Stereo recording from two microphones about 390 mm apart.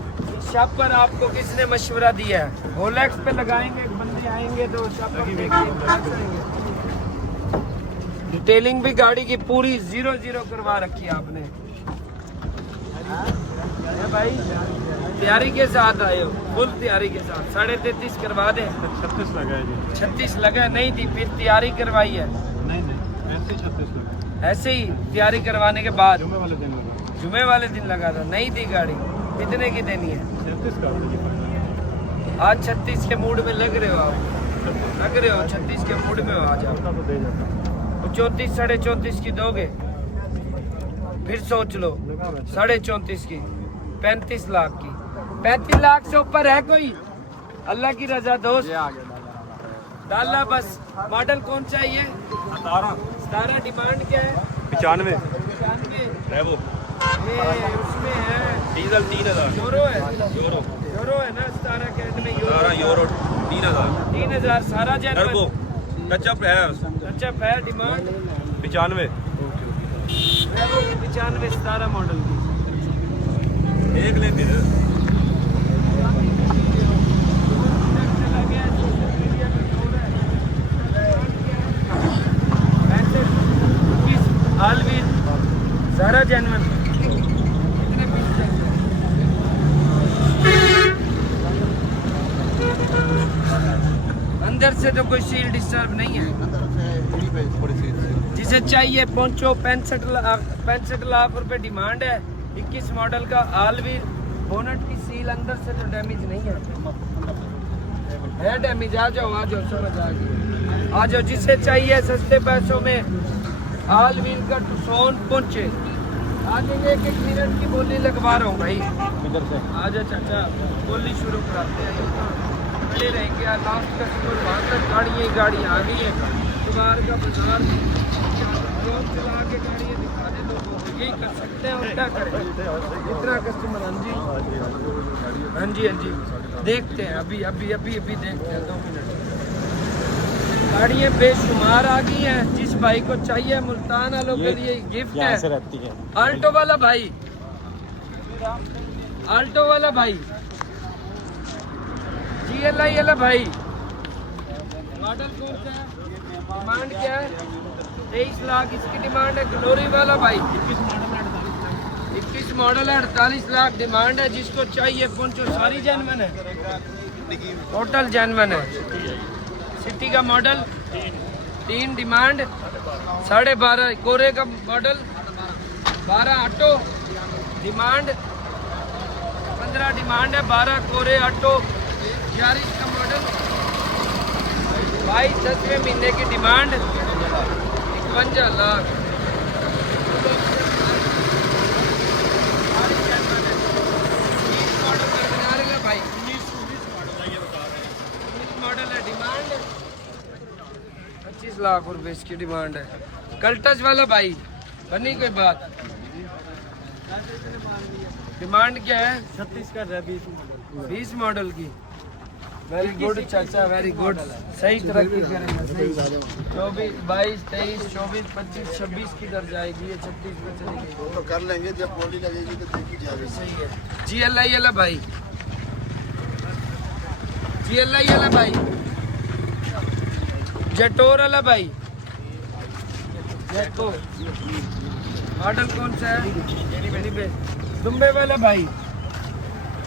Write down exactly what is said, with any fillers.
Shop पर आपको किसने मशवरा दिया है? रोलेक्स पे लगाएंगे, बंदे आएंगे तो शॉप पर देखेंगे। डिटेलिंग भी गाड़ी की पूरी जीरो जीरो करवा रखी है आपने भाई, तैयारी के साथ आए हो, फुल तैयारी के साथ। साढ़े तैतीस करवा दे। छत्तीस लगा है जी। छत्तीस लगा नहीं थी, फिर तैयारी करवाई है? नहीं नहीं ऐसे छत्तीस लगा। ऐसे ही तैयारी करवाने के बाद जुमे वाले दिन लगा। जुमे वाले दिन लगा था, नहीं थी गाड़ी। कितने की देनी है? छत्तीस का। आज छत्तीस के मूड में लग रहे हो आप, लग रहे हो छत्तीस के मूड में हो आज आप। तो दे जाता। चौंतीस साढ़े चौंतीस की दोगे? फिर सोच लो, साढ़े चौंतीस की, पैंतीस लाख की। पैंतीस लाख से ऊपर है कोई? अल्लाह की रजा दोस्त डाला बस। मॉडल कौन चाहिए? सतारह। सतारह डिमांड क्या है? पचानवे। पचानवे उसमें है डीजल तीन हजार। यूरो है? यूरो यूरो है ना सतारह के में? यूरो यूरो तीन हजार। तीन हजार सारा टर्बो टचअप है। टचअप है। डिमांड पचानवे। पचानवे सतारह मॉडल की। देख ले फिर। सारा जेन्युइन। कितने पीस चाहिए? अंदर से तो कोई सील डिस्टर्ब नहीं है। जिसे चाहिए पहुंचो। पैंसठ लाख पैंसठ लाख रुपए डिमांड है। इक्कीस मॉडल का आलवीर। बोनट की सील अंदर से तो डैमेज नहीं है, है डैमेज। आ जाओ आ जाओ, समझ आ गई। आ जाओ, जिसे चाहिए सस्ते पैसों में आल व्हील का टुसॉन पहुंचे। आज एक एक मिनट की बोली लगवा रहा हूँ भाई। इधर से आ जाओ चाचा, बोली शुरू कराते हैं। खड़े रहेंगे लास्ट कस्टमर वहाँ तक। गाड़ियाँ गाड़ी आ गई है। दुबार का बाजार चला के गाड़ियाँ दिखा दे तो यही कर सकते हैं और क्या करें। इतना कस्टमर। हाँ जी हाँ जी हाँ जी, देखते हैं अभी अभी अभी अभी देखते हैं। दो मिनट। गाड़ियाँ बेशुमार आ गई हैं। जिस भाई को चाहिए मुल्तान वालों के लिए गिफ्ट है। आल्टो वाला भाई, आल्टो वाला भाई, जी एल आई वाला भाई। मॉडल कौन सा है? डिमांड क्या है? तेईस लाख इसकी डिमांड है। ग्लोरी वाला भाई इक्कीस मॉडल है, अड़तालीस लाख डिमांड है। जिसको चाहिए पहुंचो। सारी जेन्युइन है, टोटल जेन्युइन है। सिटी का मॉडल तीन डिमांड साढ़े बारह। कोरे का मॉडल बारह ऑटो डिमांड पंद्रह डिमांड है। बारह कोरे ऑटो। यारिस का मॉडल बाईस दसवें महीने की डिमांड इकवंजा लाख। भाई मॉडल है। डिमांड पच्चीस लाख रुपए इसकी डिमांड है। कल्टस वाला भाई बनी कोई बात? डिमांड क्या है? छत्तीस का है। बीस मॉडल की। वेरी गुड चाचा, वेरी गुड। सही तरक्की करेंगे। चौबीस बाईस तेईस चौबीस पच्चीस छब्बीस की दर जाएगी। ये छत्तीस में चलेगी तो कर लेंगे। जब बोली लगेगी तो देखी जाएगी। सही है। जी एल आई वाला भाई, जी एल आई वाला भाई, जेटोर वाला भाई। जेटो मॉडल कौन सा है? दुम्बे वाला भाई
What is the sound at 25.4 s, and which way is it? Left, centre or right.
Speech, centre.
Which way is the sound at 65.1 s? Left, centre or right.
Left.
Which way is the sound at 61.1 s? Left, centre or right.
Centre.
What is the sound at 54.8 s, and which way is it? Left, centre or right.
Speech, centre.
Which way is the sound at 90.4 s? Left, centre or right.
Left.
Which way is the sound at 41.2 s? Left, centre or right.
Centre.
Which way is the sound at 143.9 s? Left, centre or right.
Centre.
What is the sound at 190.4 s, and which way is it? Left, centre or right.
Vehicle, left.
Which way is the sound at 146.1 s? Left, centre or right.
Centre.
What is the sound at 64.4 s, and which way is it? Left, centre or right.
Speech, centre.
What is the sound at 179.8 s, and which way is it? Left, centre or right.
Speech, centre.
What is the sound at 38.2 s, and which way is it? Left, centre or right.
Speech, centre.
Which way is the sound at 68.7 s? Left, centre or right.
Centre.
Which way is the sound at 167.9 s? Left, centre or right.
Centre.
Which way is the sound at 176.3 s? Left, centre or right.
Centre.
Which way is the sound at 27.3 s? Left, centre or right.
Centre.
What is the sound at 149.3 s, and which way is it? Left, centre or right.
Speech, centre.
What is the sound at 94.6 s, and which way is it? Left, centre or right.
Vehicle, left.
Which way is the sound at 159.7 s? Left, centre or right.
Centre.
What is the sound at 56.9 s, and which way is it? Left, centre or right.
Vehicle, centre.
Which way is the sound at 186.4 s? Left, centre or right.
Centre.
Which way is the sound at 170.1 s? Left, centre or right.
Centre.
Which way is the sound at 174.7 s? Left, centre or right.
Centre.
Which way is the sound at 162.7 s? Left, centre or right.
Centre.